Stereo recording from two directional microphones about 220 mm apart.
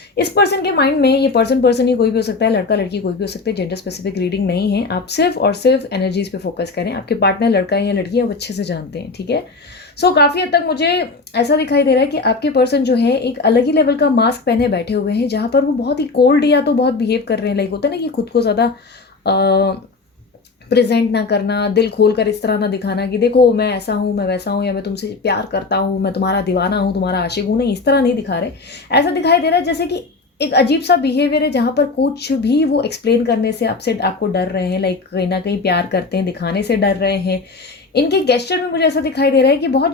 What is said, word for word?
इस पर्सन के माइंड में, ये पर्सन पर्सन ही कोई भी हो सकता है, लड़का लड़की कोई भी हो सकता है, जेंडर स्पेसिफिक रीडिंग नहीं है। आप सिर्फ और सिर्फ एनर्जीज पे फोकस करें। आपके पार्टनर लड़का है या लड़की है वो अच्छे से जानते हैं, ठीक है। सो so, काफ़ी हद तक मुझे ऐसा दिखाई दे रहा है कि आपके पर्सन जो है एक अलग ही लेवल का मास्क पहने बैठे हुए हैं, जहाँ पर वो बहुत ही कोल्ड या तो बहुत बिहेव कर रहे हैं। लाइक होता है ना कि खुद को ज़्यादा प्रेजेंट ना करना, दिल खोल कर इस तरह ना दिखाना कि देखो मैं ऐसा हूँ, मैं वैसा हूँ, या मैं तुमसे प्यार करता हूँ, मैं तुम्हारा दीवाना हूँ, तुम्हारा आशिक हूँ। नहीं, इस तरह नहीं दिखा रहे। ऐसा दिखाई दे रहा है जैसे कि एक अजीब सा बिहेवियर है जहाँ पर कुछ भी वो एक्सप्लेन करने से आपसे आपको डर रहे हैं। लाइक कहीं ना कहीं प्यार करते हैं, दिखाने से डर रहे हैं। इनके गेस्चर में मुझे ऐसा दिखाई दे रहा है कि बहुत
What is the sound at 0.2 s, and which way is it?
A woman's voice, 50° left (ahead or behind).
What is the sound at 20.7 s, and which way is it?
A woman's voice, 50° left (ahead or behind).